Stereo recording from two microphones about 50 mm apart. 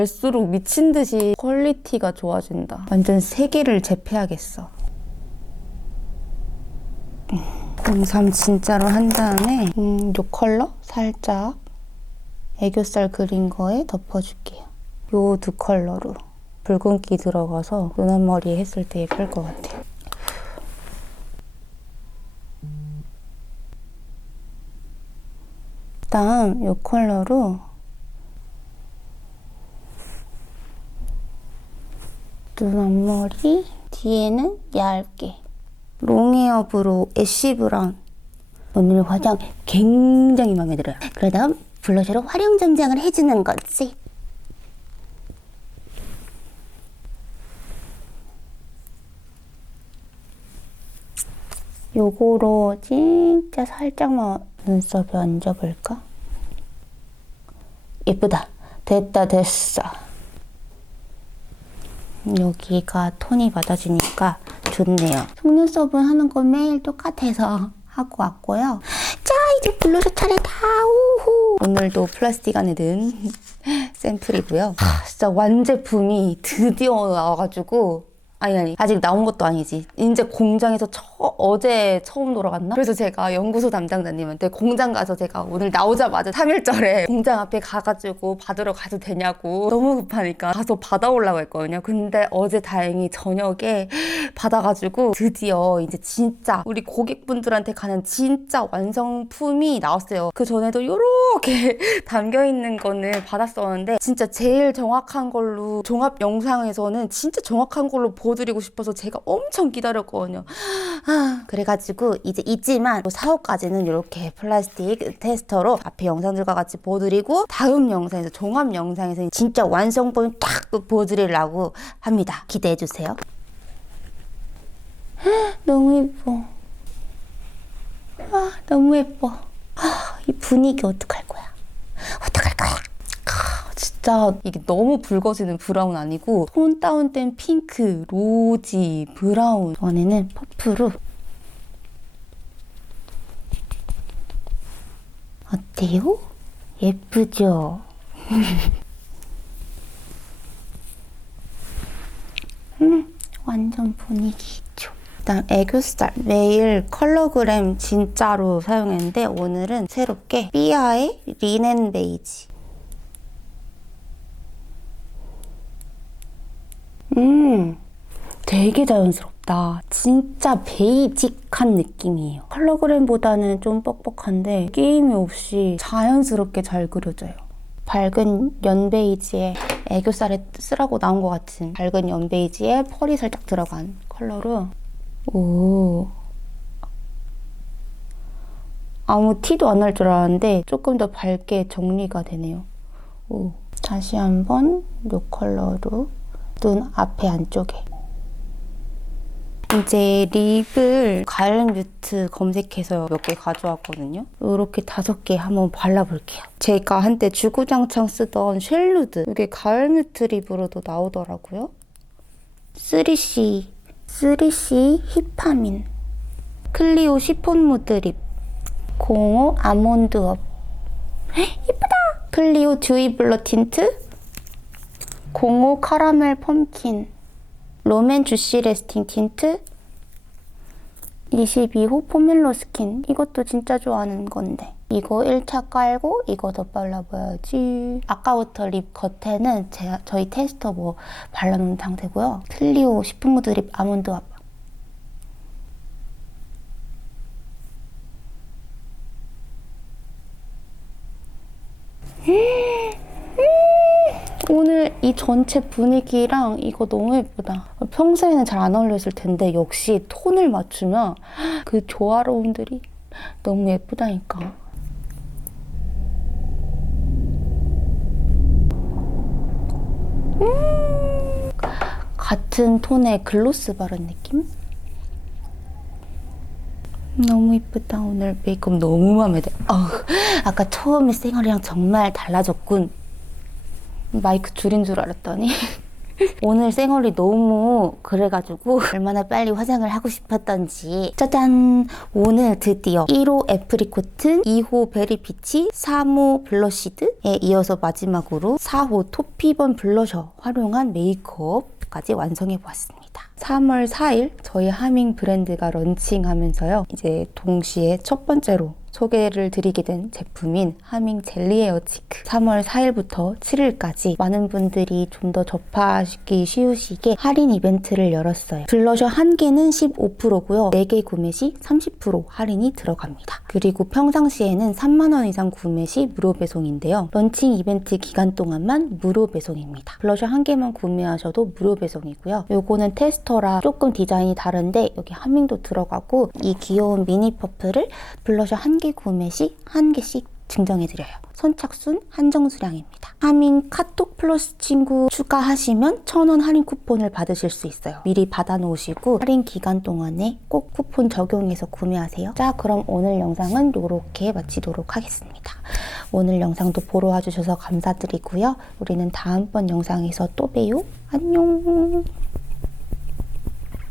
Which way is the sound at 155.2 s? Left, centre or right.
Centre.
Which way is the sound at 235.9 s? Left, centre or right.
Centre.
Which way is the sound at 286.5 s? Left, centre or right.
Centre.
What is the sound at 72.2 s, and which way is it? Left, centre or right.
A woman's voice, centre.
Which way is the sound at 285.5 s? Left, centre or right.
Centre.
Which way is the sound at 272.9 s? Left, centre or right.
Centre.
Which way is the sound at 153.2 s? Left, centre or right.
Centre.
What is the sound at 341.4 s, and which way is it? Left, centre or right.
Speech, centre.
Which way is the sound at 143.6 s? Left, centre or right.
Centre.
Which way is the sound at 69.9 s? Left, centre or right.
Centre.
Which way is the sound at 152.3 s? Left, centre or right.
Centre.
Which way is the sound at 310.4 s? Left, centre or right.
Centre.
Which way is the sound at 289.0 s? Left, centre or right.
Centre.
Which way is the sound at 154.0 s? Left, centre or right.
Centre.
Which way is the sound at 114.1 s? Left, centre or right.
Centre.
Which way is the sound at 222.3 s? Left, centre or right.
Centre.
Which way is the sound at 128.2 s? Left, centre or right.
Centre.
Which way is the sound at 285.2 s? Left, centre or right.
Centre.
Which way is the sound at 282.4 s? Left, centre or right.
Centre.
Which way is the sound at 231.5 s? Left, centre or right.
Centre.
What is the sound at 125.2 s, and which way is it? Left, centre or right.
A woman's voice, centre.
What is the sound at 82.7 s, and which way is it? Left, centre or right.
A woman's voice, centre.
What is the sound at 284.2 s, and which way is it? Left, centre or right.
A woman's voice, centre.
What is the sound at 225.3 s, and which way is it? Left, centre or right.
Speech, centre.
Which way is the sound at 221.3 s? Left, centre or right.
Centre.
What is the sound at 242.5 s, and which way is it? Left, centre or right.
A woman's voice, centre.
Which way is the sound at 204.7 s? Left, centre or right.
Right.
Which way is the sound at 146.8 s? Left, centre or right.
Left.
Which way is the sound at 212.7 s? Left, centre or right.
Right.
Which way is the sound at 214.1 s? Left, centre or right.
Centre.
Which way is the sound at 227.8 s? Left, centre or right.
Centre.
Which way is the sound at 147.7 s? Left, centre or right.
Centre.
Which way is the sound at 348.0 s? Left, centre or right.
Centre.